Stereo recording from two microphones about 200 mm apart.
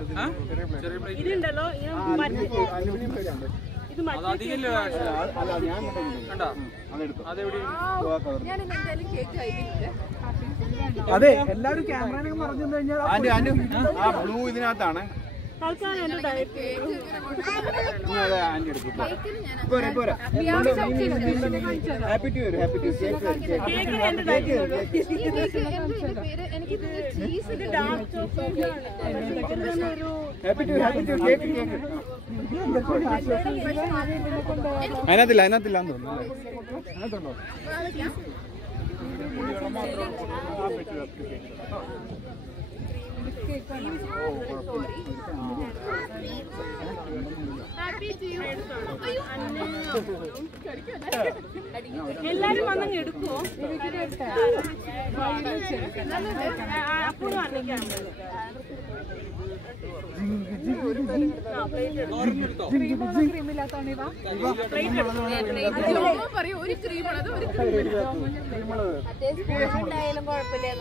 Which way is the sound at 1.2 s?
5° left (ahead or behind).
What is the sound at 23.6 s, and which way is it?
Speech, 10° left (ahead or behind).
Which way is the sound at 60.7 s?
5° left (ahead or behind).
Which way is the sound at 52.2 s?
10° left (ahead or behind).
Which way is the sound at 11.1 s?
10° left (ahead or behind).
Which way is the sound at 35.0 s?
35° left (ahead or behind).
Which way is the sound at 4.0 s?
5° left (ahead or behind).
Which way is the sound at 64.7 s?
5° left (ahead or behind).